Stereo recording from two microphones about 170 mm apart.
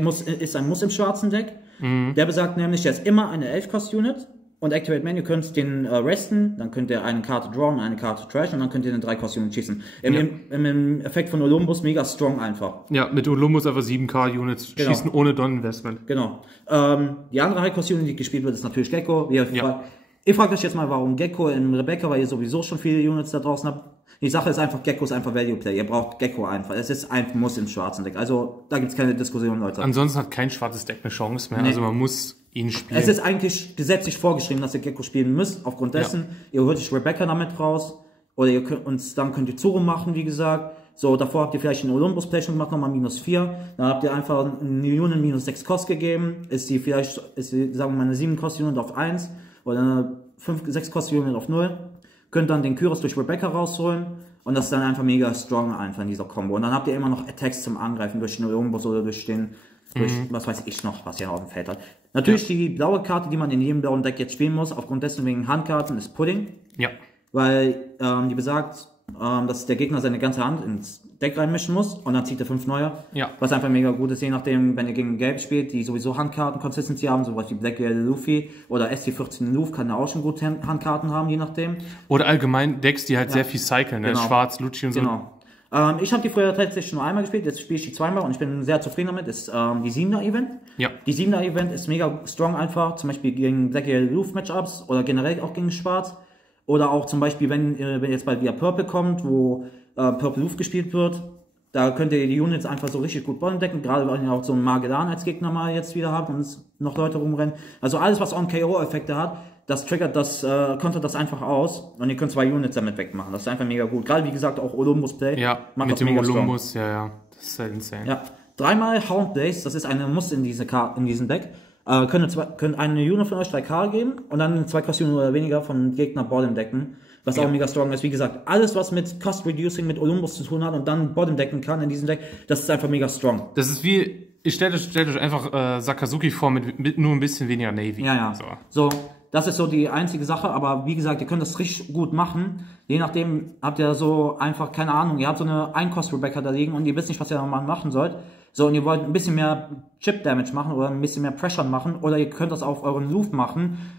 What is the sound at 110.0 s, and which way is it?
A man's voice, 10° left (ahead or behind).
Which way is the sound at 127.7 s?
15° left (ahead or behind).